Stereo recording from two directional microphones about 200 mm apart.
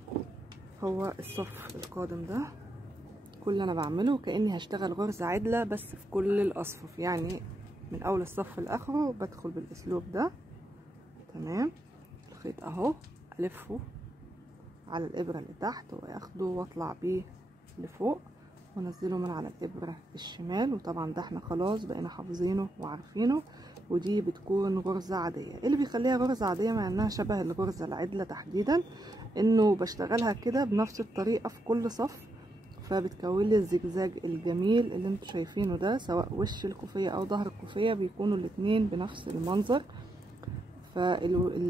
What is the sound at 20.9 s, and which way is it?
Speech, 20° right (ahead or behind).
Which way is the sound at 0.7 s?
15° right (ahead or behind).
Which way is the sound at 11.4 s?
15° right (ahead or behind).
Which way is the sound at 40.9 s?
25° right (ahead or behind).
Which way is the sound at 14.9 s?
25° right (ahead or behind).